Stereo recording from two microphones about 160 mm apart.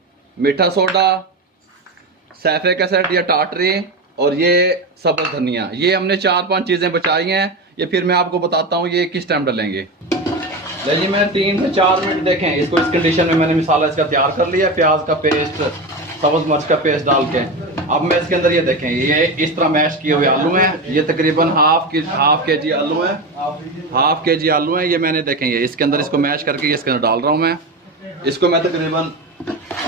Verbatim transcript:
मीठा soda, सैफिक acid या टाटरी और ये सब्ज धनिया। ये हमने चार पांच चीजें बचाई हैं, ये फिर मैं आपको बताता हूँ ये किस टाइम डालेंगे। जी मैं तीन से चार मिनट देखें इसको, इस कंडीशन में मैंने मसाला इसका तैयार कर लिया, प्याज का पेस्ट, सब्ज मिर्च का पेस्ट डाल के। अब मैं इसके अंदर ये देखें, ये इस तरह मैश किए हुए आलू हैं, ये तकरीबन हाफ की हाफ के जी आलू हैं, हाफ के जी आलू हैं ये मैंने देखें, ये इसके अंदर इसको मैश करके इसके अंदर डाल रहा हूँ मैं। इसको मैं तकरीबन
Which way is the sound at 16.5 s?
50° right (ahead or behind).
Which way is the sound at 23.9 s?
70° right (ahead or behind).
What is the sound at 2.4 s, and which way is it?
Speech, 85° right.